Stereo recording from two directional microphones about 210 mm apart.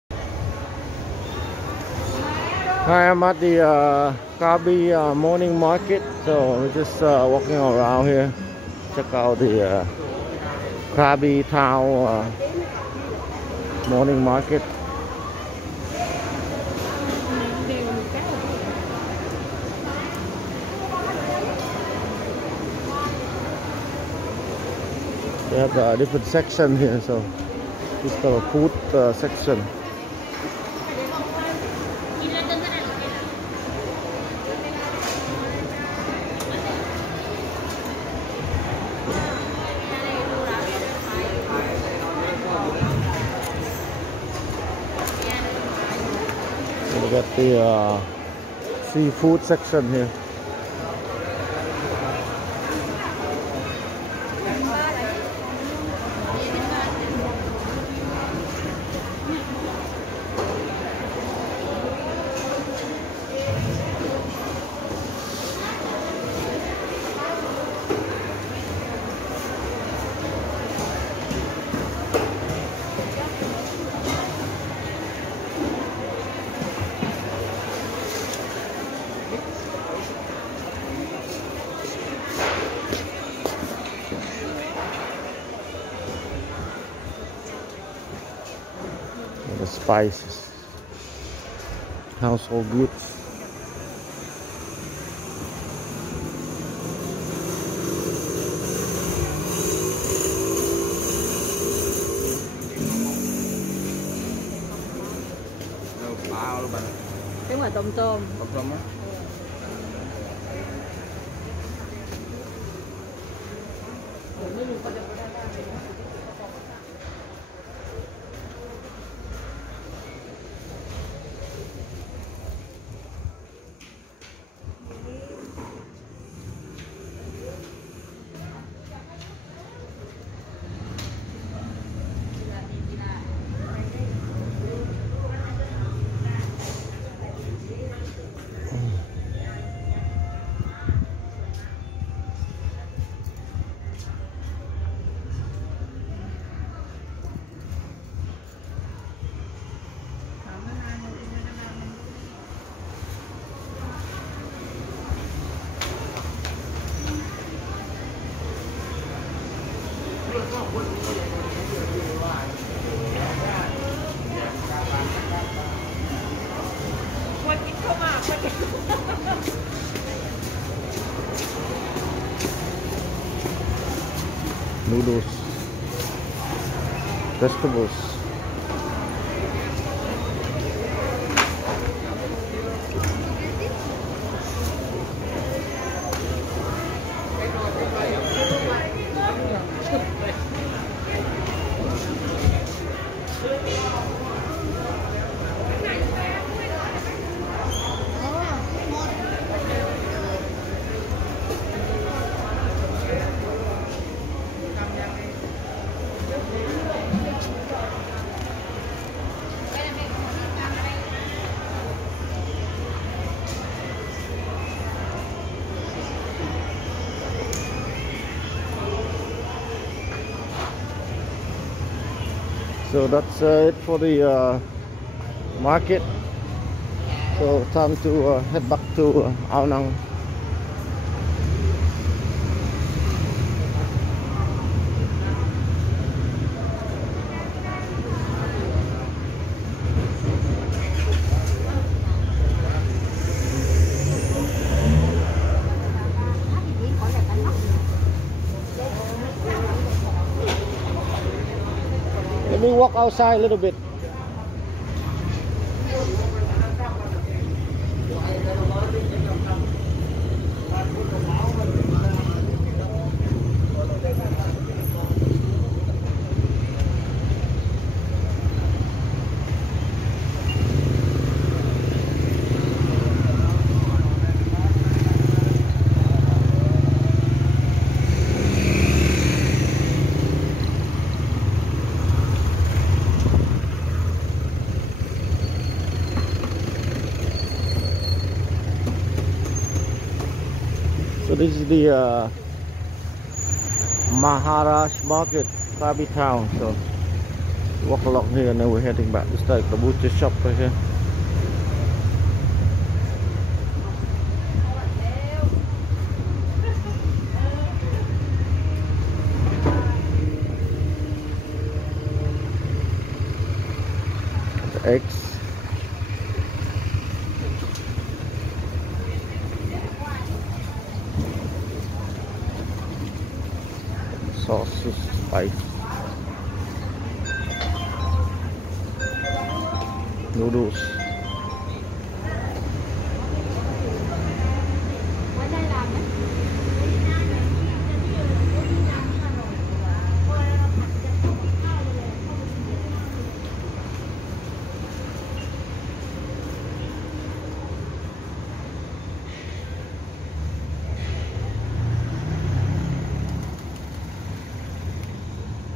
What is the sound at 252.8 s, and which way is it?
Speech, 25° right (ahead or behind).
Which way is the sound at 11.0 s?
5° right (ahead or behind).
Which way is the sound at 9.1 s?
10° left (ahead or behind).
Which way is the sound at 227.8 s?
15° left (ahead or behind).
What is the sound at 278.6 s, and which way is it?
Vehicle, 45° left (ahead or behind).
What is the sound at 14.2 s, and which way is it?
Speech, 10° right (ahead or behind).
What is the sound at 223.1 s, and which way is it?
Speech, 10° left (ahead or behind).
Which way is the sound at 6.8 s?
10° right (ahead or behind).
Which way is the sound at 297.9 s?
20° right (ahead or behind).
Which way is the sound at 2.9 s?
Centre (ahead or behind).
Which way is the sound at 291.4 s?
20° right (ahead or behind).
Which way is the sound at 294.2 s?
15° right (ahead or behind).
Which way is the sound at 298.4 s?
5° right (ahead or behind).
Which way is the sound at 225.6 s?
5° left (ahead or behind).